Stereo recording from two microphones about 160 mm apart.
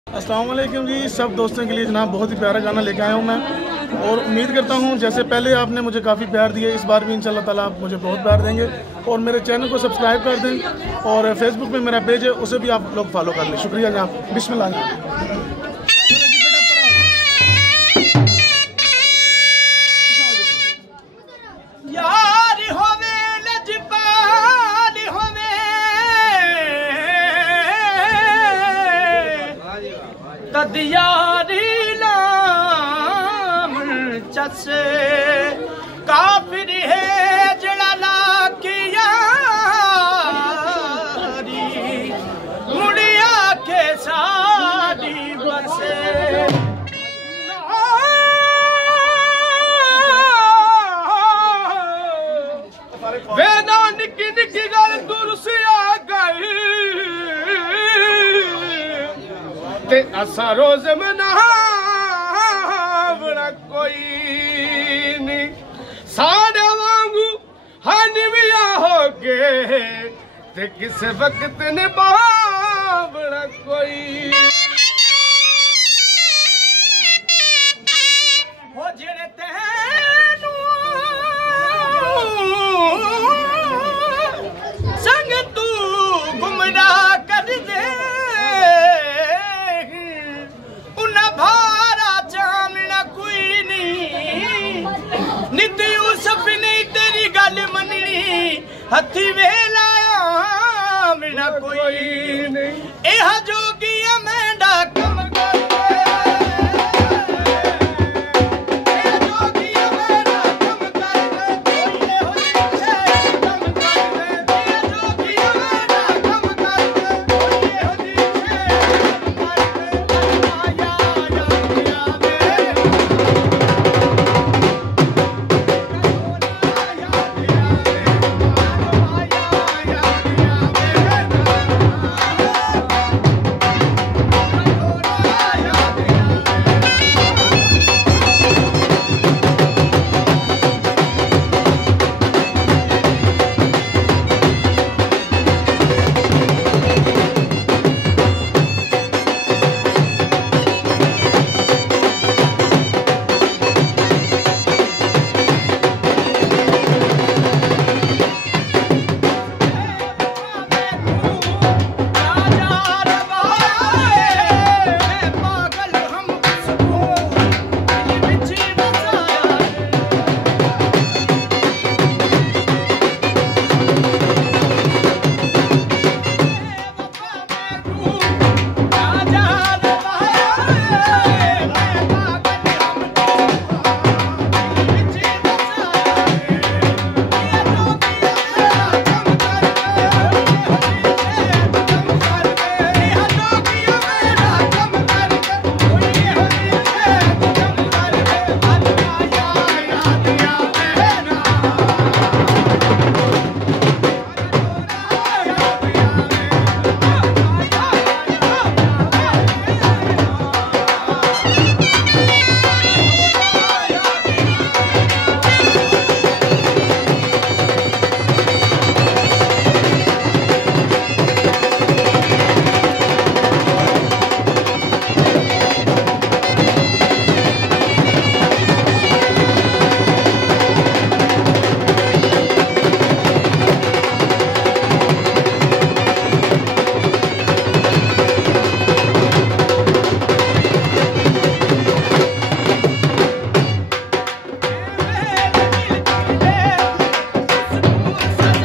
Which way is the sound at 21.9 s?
5° left (ahead or behind).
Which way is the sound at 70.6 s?
10° right (ahead or behind).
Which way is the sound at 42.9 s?
Centre (ahead or behind).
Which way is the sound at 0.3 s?
5° left (ahead or behind).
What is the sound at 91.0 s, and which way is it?
Female singing, 5° left (ahead or behind).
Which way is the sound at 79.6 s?
5° right (ahead or behind).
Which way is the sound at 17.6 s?
10° left (ahead or behind).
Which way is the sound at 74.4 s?
25° left (ahead or behind).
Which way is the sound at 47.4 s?
15° right (ahead or behind).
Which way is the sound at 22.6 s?
Centre (ahead or behind).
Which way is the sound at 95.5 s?
5° left (ahead or behind).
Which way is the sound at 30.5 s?
5° left (ahead or behind).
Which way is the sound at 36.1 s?
Centre (ahead or behind).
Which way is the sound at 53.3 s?
5° right (ahead or behind).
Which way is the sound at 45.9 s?
Centre (ahead or behind).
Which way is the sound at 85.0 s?
5° left (ahead or behind).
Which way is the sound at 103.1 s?
Centre (ahead or behind).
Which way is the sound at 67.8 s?
10° right (ahead or behind).